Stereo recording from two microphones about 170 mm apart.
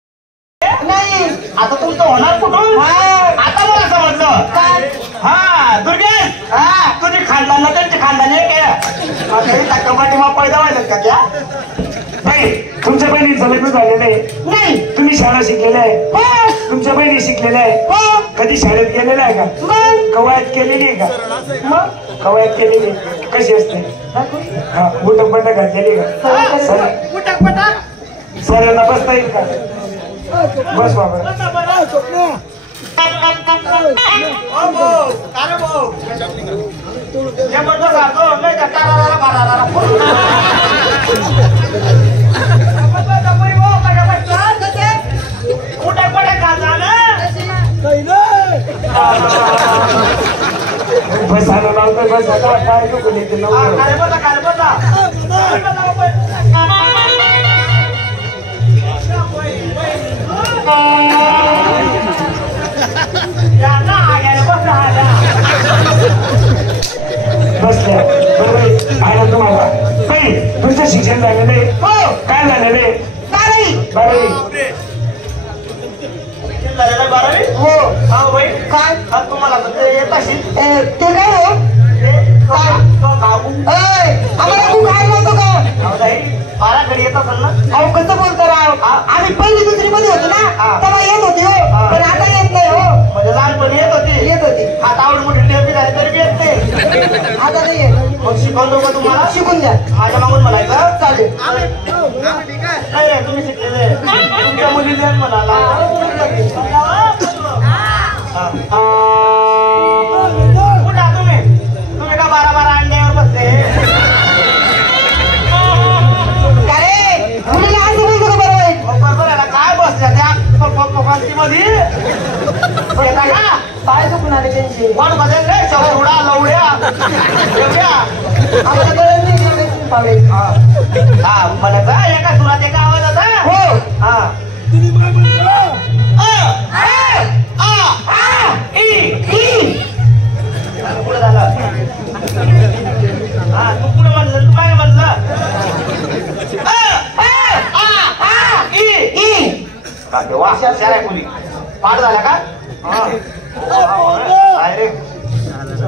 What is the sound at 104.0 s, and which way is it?
Chatter, 25° right (ahead or behind).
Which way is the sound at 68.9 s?
25° right (ahead or behind).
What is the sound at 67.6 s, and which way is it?
Music, 30° right (ahead or behind).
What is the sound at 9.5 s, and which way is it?
A man's voice, 25° right (ahead or behind).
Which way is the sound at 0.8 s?
25° right (ahead or behind).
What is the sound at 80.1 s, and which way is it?
Speech, 25° right (ahead or behind).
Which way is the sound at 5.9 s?
25° right (ahead or behind).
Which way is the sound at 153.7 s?
30° right (ahead or behind).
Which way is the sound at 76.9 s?
25° right (ahead or behind).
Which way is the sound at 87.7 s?
25° right (ahead or behind).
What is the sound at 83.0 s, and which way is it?
Music, 25° right (ahead or behind).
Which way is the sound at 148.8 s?
25° right (ahead or behind).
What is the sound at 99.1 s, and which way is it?
Speech, 25° right (ahead or behind).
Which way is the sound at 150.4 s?
25° right (ahead or behind).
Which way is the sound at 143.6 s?
30° right (ahead or behind).